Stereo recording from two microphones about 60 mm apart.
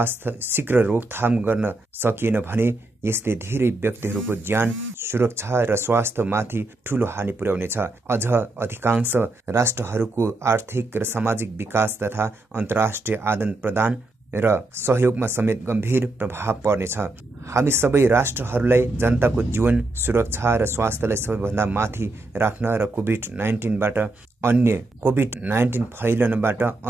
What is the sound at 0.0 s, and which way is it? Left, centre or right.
Speech, right.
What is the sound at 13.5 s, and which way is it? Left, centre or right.
Speech, right.